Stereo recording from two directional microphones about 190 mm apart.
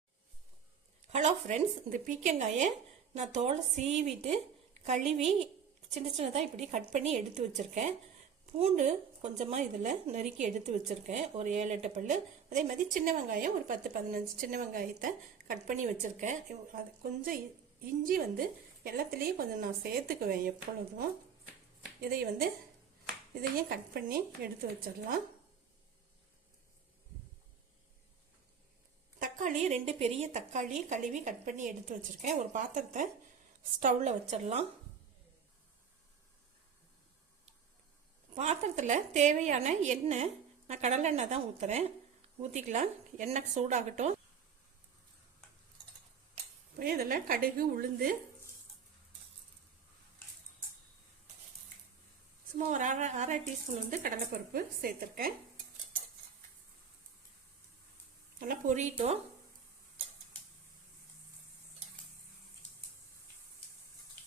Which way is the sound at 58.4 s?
45° right (ahead or behind).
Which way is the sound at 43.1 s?
40° right (ahead or behind).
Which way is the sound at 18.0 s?
50° right (ahead or behind).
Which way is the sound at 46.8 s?
50° right (ahead or behind).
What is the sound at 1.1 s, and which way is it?
Speech, 35° right (ahead or behind).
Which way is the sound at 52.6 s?
40° right (ahead or behind).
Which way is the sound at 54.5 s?
50° right (ahead or behind).